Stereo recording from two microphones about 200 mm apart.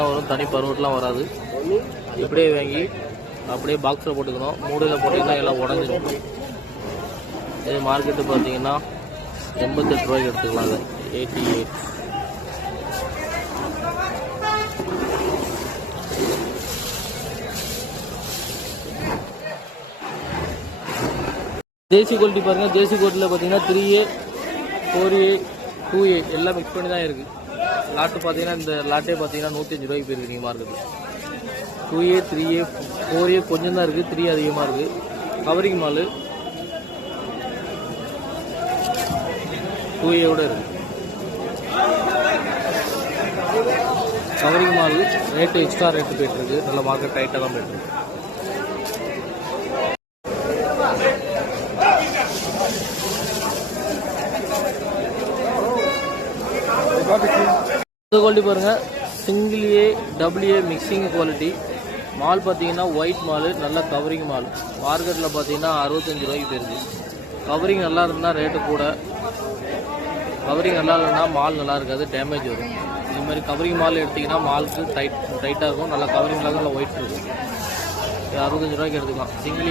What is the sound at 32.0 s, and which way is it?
A man's voice, 15° left (ahead or behind).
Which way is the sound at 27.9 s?
15° left (ahead or behind).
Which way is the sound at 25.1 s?
20° left (ahead or behind).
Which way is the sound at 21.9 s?
25° left (ahead or behind).